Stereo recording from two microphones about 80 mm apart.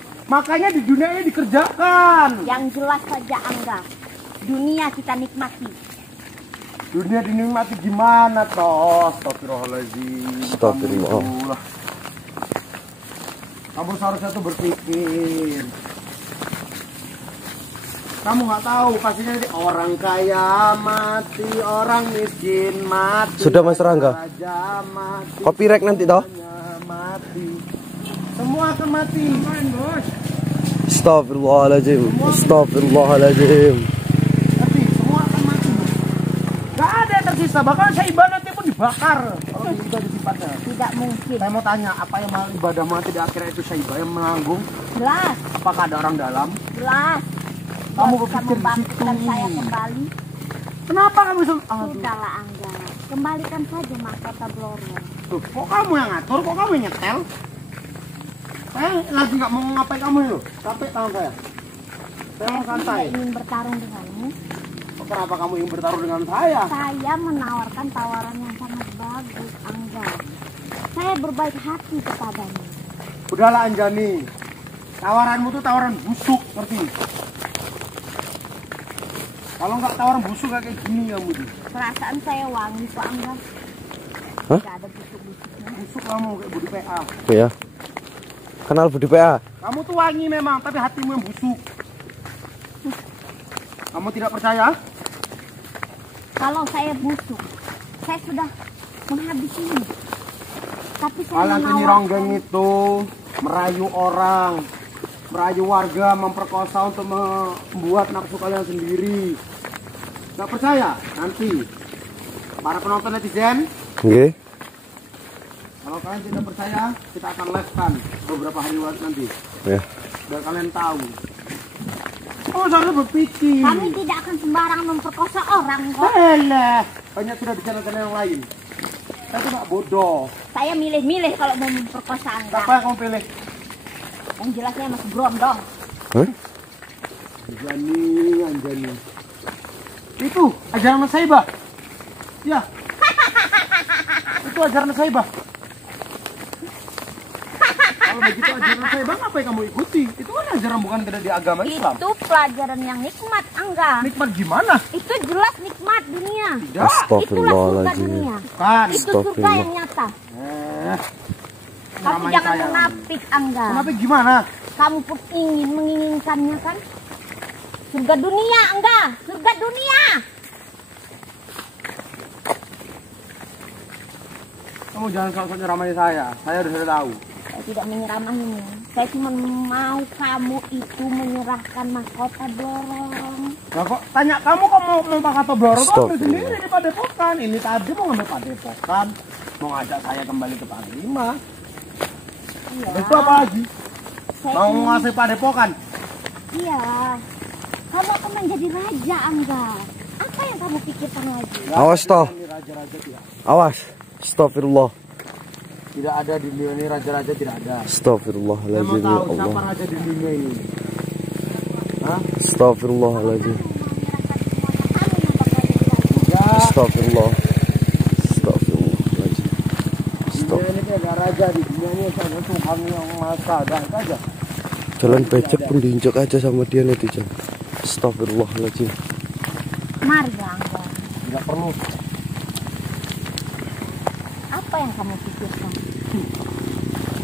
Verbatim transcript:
Makanya di dunia ini dikerjakan. Yang jelas saja Angga, dunia kita nikmati. Dunia dinikmati gimana toh? Astagfirullahaladzim. Astagfirullah. Kamu seharusnya tuh berpikir. Kamu nggak tahu pastinya ini orang kaya mati, orang miskin mati. Sudah Mas Rangga. Copyright nanti toh? Mati. Semua akan mati. Astagfirullahaladzim. Astagfirullahaladzim. Mati, semua akan mati. Gak ada yang tersisa, bahkan saya ibadahnya pun dibakar. Kalau kita disifatnya. Tidak mungkin. Saya mau tanya, apa yang ibadah mati di akhirat itu Syaibah yang menanggung? Jelas. Apakah ada orang dalam? Jelas. Kamu berpikir di situ. Saya kembali. Kenapa kamu sudah? Sudahlah Angga, kembalikan saja mahkota Bloro. Tuh, kok kamu yang ngatur? Kok kamu yang nyetel? Saya lagi nggak mau ngapain kamu itu, capek tangan saya. Saya mau santai. Saya ingin bertarung denganmu. Oh, kenapa kamu ingin bertarung dengan saya? Saya menawarkan tawaran yang sangat bagus, Angga. Saya berbaik hati kepadamu. Udahlah Anjani, tawaranmu tuh tawaran busuk, ngerti? Kalau nggak tawaran busuk kayak gini kamu tuh. Perasaan saya wangi kok Angga. Hah? Nggak ada busuk-busuknya. Busuk kamu kayak Budi P A. Oh ya. Kenal Budi P A? Kamu tuh wangi memang, tapi hatimu yang busuk. Kamu tidak percaya? Kalau saya busuk, saya sudah menghabisinya. Tapi saya kalian ini ronggeng itu merayu orang, merayu warga, memperkosa untuk membuat nafsu kalian sendiri. Gak percaya? Nanti para penonton netizen. Oke. Okay. Kalau kalian tidak percaya, kita akan live-kan beberapa hari nanti. Ya. Biar kalian tahu. Oh, saya berpikir. Kami tidak akan sembarangan memperkosa orang kok. Elah, banyak sudah di channel-channel yang lain. Saya tuh gak bodoh. Saya milih-milih kalau mau memperkosa Anda. Apa yang kamu pilih? Yang jelasnya masih berondong. Hah? Anjani, Anjani. Itu ajaran Syaibah. Ya. Itu ajaran Syaibah. Kalau begitu ajaran Syaibah, apa yang kamu ikuti? Itu kan ajaran bukan dari agama Islam. Itu pelajaran yang nikmat, Angga. Nikmat gimana? Itu jelas nikmat dunia. Tidak. Itulah surga dunia. Bukan. Itu surga yang nyata. Eh. Kamu jangan menapik, Angga. Menapik gimana? Kamu pun ingin menginginkannya kan? Surga dunia, Angga. Surga dunia. Kamu jangan sok-sok nyeramahin saya. Saya sudah tahu. Saya tidak menyeramahimu. Saya cuma mau kamu itu menyerahkan mahkota Blorong. Nah, kok tanya kamu kok mau mau mahkota Blorong? Kamu sendiri di Padepokan. Ini tadi mau ngambil Padepokan, mau ngajak saya kembali ke Panglima. Iya. Itu apa lagi? Saya mau menguasai Padepokan? Iya. Kamu akan menjadi raja, Angga. Apa yang kamu pikirkan lagi? Awas toh. Awas. Astagfirullah. Tidak ada di dunia ini raja-raja, tidak ada. Astagfirullahaladzim. Saya mau tahu siapa raja di dunia ini. Hah? Astagfirullahaladzim. Astagfirullah. Astagfirullahaladzim. Dunia ini tidak raja, di dunia ini ada Tuhan yang Maha Sadar saja. Jalan becek pun diinjak aja sama dia netizen. Astagfirullahaladzim. Mari Angga. Tidak perlu. Apa yang kamu pikirkan?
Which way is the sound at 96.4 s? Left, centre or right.
Centre.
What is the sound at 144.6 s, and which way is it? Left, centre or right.
Speech, right.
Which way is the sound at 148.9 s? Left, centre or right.
Centre.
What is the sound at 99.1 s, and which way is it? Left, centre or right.
A man's voice, right.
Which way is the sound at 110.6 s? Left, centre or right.
Centre.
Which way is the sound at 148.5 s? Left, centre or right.
Centre.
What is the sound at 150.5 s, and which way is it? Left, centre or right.
Speech, centre.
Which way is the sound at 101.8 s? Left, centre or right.
Right.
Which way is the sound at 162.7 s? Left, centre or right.
Left.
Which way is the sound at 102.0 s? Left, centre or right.
Right.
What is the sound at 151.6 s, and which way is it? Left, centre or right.
Speech, centre.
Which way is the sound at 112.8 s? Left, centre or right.
Right.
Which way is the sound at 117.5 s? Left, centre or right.
Centre.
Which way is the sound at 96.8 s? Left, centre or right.
Centre.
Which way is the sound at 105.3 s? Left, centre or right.
Centre.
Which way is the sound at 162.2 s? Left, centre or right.
Centre.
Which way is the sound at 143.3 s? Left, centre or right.
Left.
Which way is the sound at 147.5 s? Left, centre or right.
Centre.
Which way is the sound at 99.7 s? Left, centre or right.
Centre.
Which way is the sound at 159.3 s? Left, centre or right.
Right.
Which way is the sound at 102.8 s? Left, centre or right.
Left.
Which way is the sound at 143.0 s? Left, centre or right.
Left.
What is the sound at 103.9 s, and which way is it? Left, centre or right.
Speech, centre.